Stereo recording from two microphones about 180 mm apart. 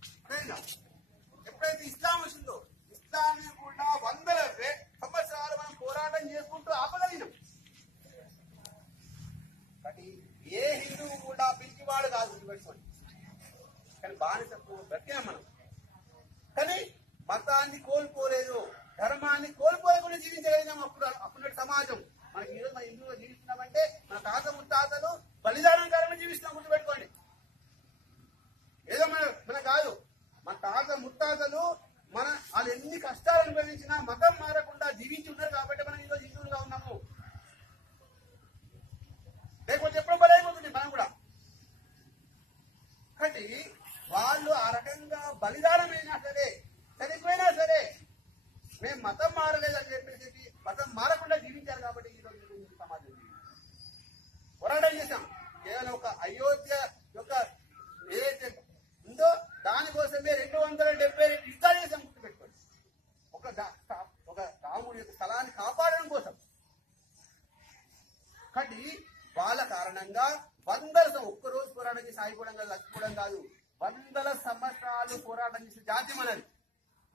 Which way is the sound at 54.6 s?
20° right (ahead or behind).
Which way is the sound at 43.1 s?
20° right (ahead or behind).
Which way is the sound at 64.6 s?
20° right (ahead or behind).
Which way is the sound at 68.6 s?
20° right (ahead or behind).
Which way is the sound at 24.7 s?
25° right (ahead or behind).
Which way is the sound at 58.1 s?
20° right (ahead or behind).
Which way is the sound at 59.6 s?
20° right (ahead or behind).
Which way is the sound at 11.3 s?
15° right (ahead or behind).